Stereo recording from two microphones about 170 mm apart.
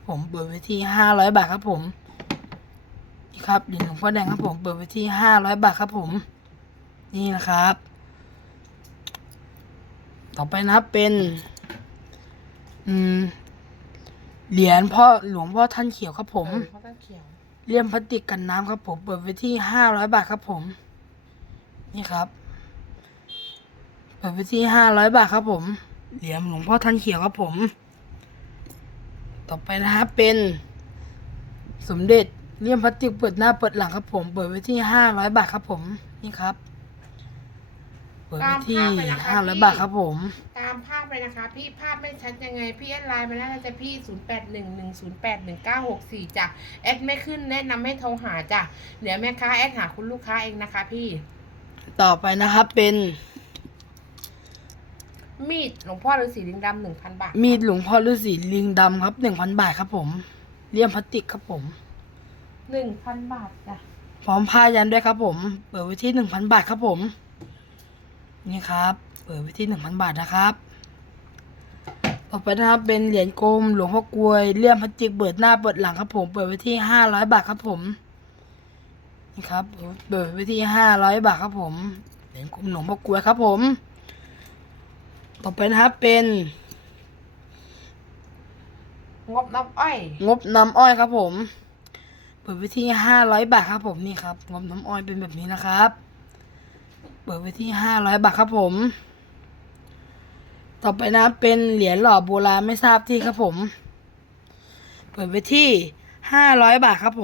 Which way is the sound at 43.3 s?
25° left (ahead or behind).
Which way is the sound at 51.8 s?
35° left (ahead or behind).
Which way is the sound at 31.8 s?
30° left (ahead or behind).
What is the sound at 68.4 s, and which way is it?
Speech, 35° left (ahead or behind).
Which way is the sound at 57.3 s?
30° left (ahead or behind).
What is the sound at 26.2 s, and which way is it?
Speech, 50° left (ahead or behind).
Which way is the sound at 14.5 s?
30° left (ahead or behind).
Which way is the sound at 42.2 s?
20° left (ahead or behind).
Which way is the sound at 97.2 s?
30° left (ahead or behind).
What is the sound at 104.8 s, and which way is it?
A woman's voice, 35° left (ahead or behind).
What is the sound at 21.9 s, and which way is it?
Speech, 30° left (ahead or behind).